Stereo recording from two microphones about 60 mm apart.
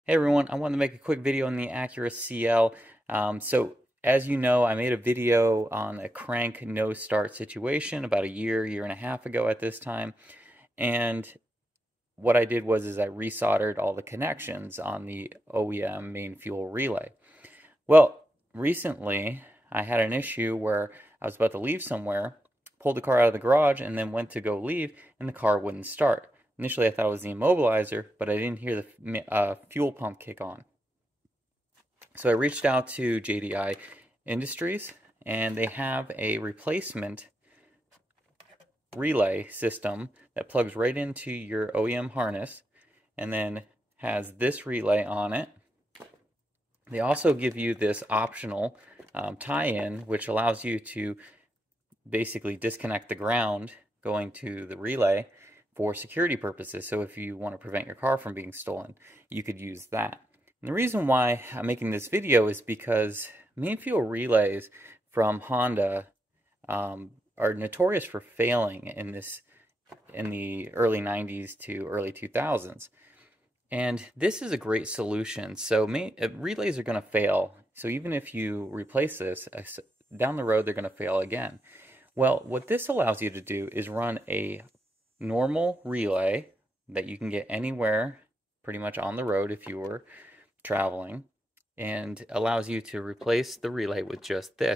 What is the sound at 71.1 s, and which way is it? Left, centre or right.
Speech, right.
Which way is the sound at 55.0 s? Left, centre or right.
Right.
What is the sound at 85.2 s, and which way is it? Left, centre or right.
Speech, centre.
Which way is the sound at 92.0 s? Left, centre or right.
Centre.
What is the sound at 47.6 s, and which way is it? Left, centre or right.
Speech, right.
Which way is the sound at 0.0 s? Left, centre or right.
Centre.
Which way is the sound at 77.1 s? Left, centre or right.
Right.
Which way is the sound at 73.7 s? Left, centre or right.
Centre.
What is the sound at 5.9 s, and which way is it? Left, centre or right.
Speech, right.